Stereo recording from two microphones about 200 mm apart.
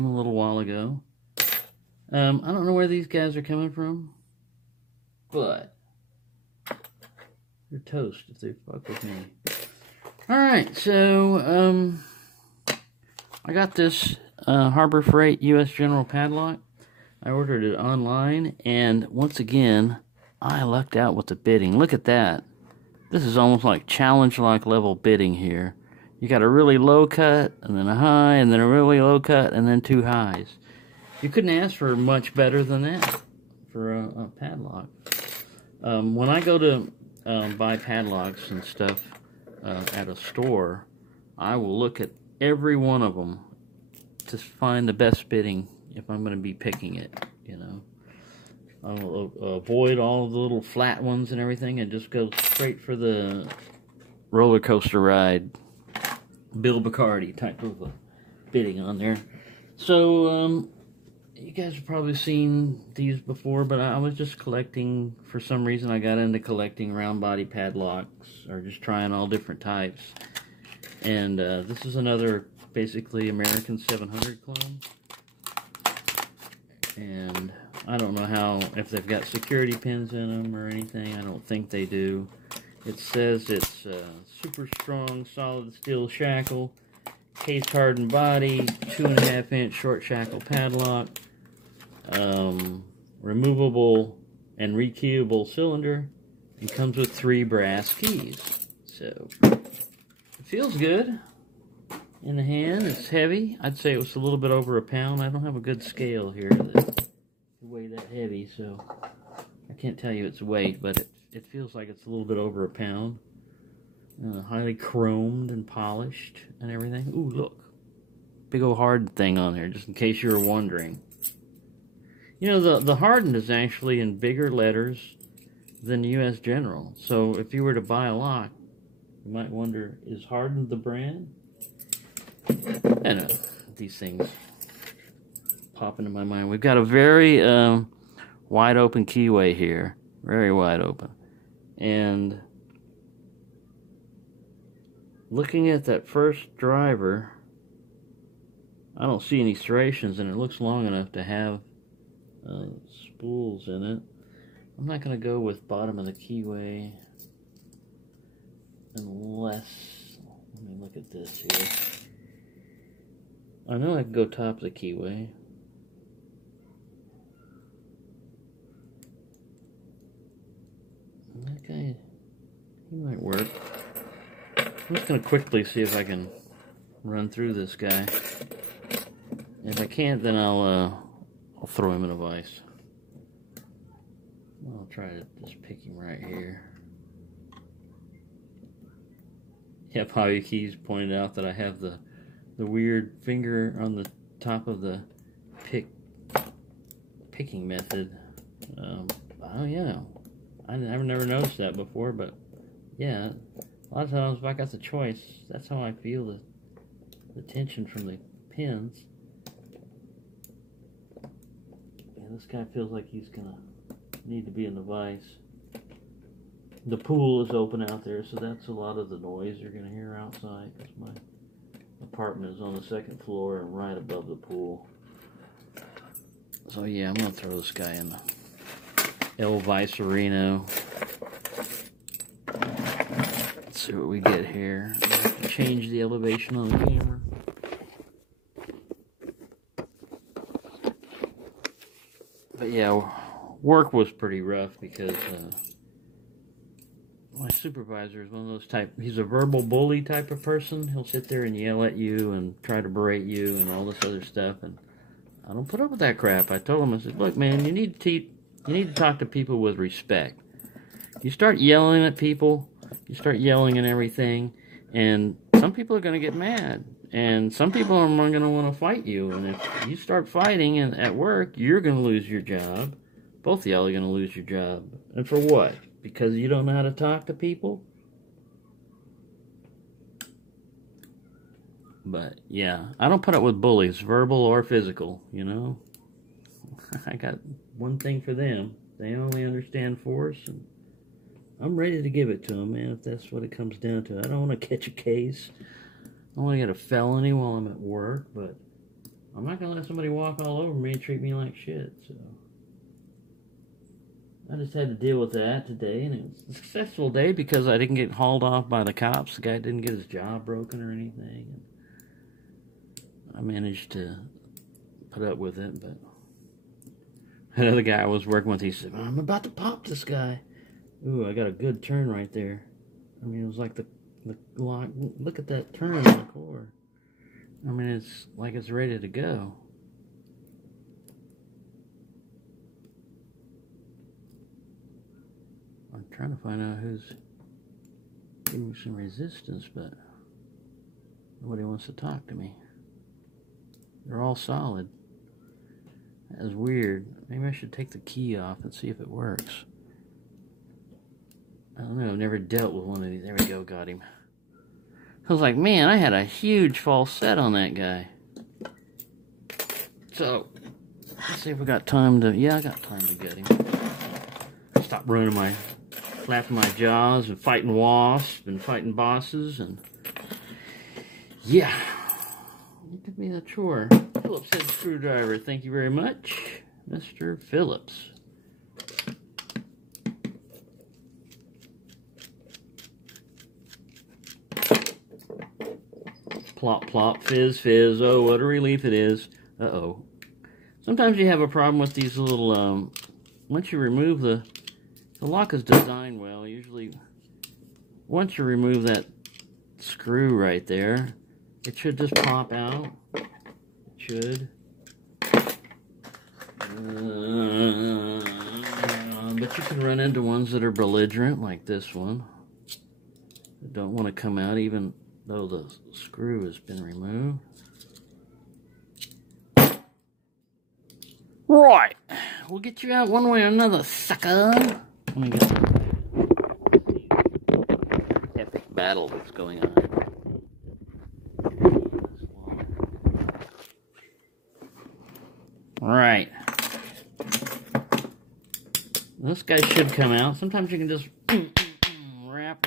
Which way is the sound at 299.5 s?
45° right (ahead or behind).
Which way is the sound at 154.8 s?
45° right (ahead or behind).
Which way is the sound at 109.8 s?
45° right (ahead or behind).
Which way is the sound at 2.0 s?
45° right (ahead or behind).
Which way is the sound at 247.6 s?
50° right (ahead or behind).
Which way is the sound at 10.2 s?
50° right (ahead or behind).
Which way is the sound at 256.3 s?
50° right (ahead or behind).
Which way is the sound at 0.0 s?
55° right (ahead or behind).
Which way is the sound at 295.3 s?
50° right (ahead or behind).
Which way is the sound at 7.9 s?
45° right (ahead or behind).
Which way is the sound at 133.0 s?
50° right (ahead or behind).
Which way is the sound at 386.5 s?
45° right (ahead or behind).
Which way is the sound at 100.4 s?
45° right (ahead or behind).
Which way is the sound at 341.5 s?
50° right (ahead or behind).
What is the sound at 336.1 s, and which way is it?
Speech, 50° right (ahead or behind).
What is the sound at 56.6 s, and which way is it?
Speech, 55° right (ahead or behind).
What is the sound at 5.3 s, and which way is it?
Speech, 45° right (ahead or behind).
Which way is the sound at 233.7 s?
50° right (ahead or behind).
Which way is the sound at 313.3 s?
50° right (ahead or behind).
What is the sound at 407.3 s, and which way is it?
Speech, 50° right (ahead or behind).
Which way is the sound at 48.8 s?
40° right (ahead or behind).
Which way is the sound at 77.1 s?
45° right (ahead or behind).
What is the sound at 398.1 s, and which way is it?
Speech, 50° right (ahead or behind).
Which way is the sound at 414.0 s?
50° right (ahead or behind).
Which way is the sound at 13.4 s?
55° right (ahead or behind).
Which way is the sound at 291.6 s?
45° right (ahead or behind).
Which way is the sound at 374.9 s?
50° right (ahead or behind).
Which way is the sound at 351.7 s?
45° right (ahead or behind).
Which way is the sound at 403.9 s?
40° right (ahead or behind).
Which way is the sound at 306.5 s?
50° right (ahead or behind).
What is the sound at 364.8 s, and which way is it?
Speech, 50° right (ahead or behind).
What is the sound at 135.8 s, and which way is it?
Speech, 40° right (ahead or behind).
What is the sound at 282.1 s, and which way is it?
Speech, 50° right (ahead or behind).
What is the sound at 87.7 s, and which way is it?
Speech, 40° right (ahead or behind).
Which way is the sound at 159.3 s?
40° right (ahead or behind).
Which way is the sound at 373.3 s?
45° right (ahead or behind).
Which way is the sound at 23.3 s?
50° right (ahead or behind).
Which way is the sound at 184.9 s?
45° right (ahead or behind).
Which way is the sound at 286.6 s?
50° right (ahead or behind).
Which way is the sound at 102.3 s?
45° right (ahead or behind).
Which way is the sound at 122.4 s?
45° right (ahead or behind).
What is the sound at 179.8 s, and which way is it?
Speech, 50° right (ahead or behind).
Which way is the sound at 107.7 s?
30° right (ahead or behind).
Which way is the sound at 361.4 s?
55° right (ahead or behind).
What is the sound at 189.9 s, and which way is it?
Speech, 45° right (ahead or behind).